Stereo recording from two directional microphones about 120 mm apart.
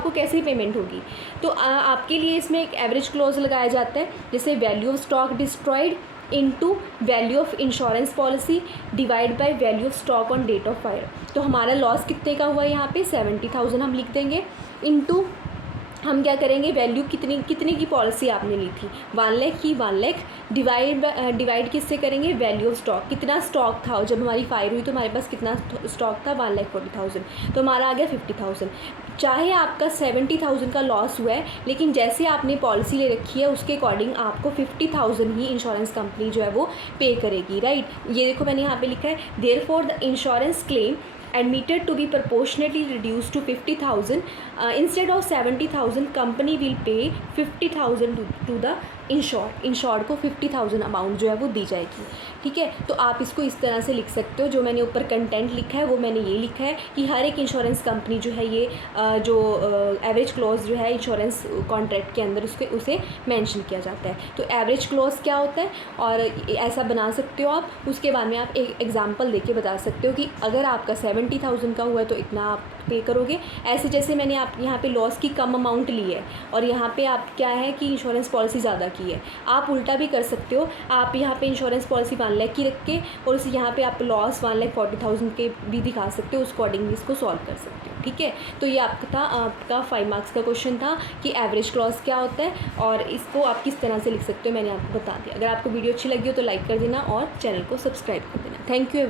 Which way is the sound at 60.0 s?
60° right (ahead or behind).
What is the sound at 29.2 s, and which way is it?
A woman's voice, 50° right (ahead or behind).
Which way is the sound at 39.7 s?
60° right (ahead or behind).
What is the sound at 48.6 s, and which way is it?
A woman's voice, 90° right.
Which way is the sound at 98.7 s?
45° right (ahead or behind).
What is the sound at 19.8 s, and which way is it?
A woman's voice, 45° right (ahead or behind).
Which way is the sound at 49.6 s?
50° right (ahead or behind).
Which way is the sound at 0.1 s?
55° right (ahead or behind).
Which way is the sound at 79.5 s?
45° right (ahead or behind).